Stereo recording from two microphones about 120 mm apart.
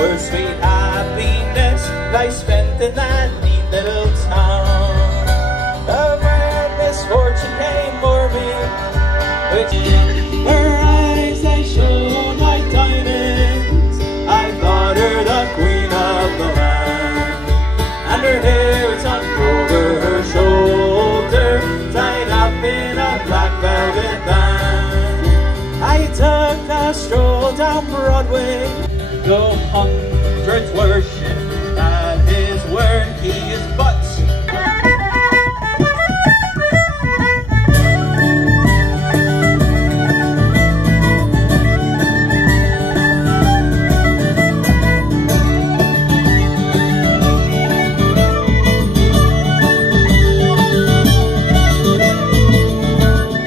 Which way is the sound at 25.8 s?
20° right (ahead or behind).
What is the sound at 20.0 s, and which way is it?
Music, 15° right (ahead or behind).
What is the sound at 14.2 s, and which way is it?
Music, 25° right (ahead or behind).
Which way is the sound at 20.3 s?
5° left (ahead or behind).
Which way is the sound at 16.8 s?
Centre (ahead or behind).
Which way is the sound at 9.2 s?
25° right (ahead or behind).